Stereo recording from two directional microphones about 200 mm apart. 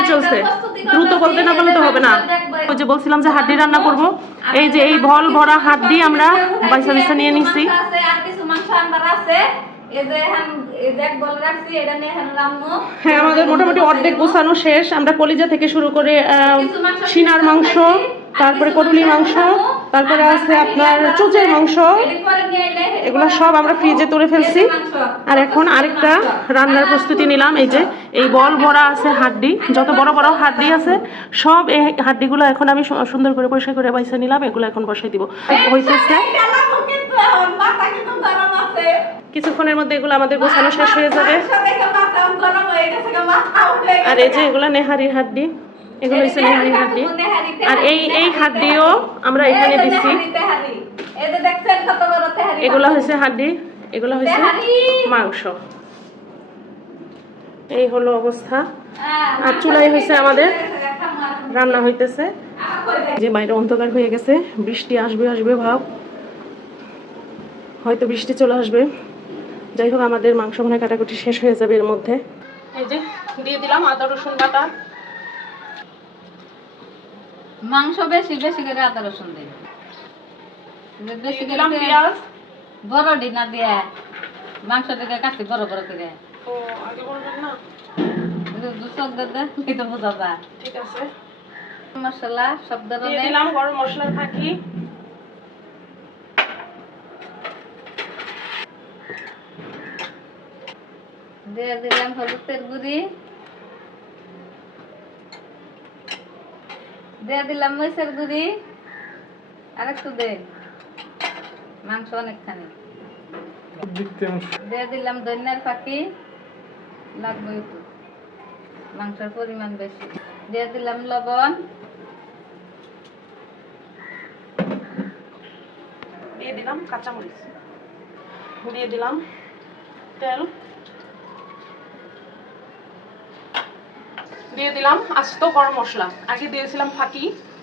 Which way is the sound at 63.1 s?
Centre (ahead or behind).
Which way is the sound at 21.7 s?
10° right (ahead or behind).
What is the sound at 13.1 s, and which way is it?
A woman's voice, 5° right (ahead or behind).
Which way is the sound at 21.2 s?
30° right (ahead or behind).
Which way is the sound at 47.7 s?
Centre (ahead or behind).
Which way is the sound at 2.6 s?
Centre (ahead or behind).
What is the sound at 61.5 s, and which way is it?
A woman's voice, 15° right (ahead or behind).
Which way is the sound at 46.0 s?
Centre (ahead or behind).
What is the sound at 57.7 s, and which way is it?
A woman's voice, 5° right (ahead or behind).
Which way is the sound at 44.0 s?
Centre (ahead or behind).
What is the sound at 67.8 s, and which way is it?
A woman's voice, centre (ahead or behind).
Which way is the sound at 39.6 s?
Centre (ahead or behind).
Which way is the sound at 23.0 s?
5° right (ahead or behind).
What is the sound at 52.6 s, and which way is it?
A woman's voice, centre (ahead or behind).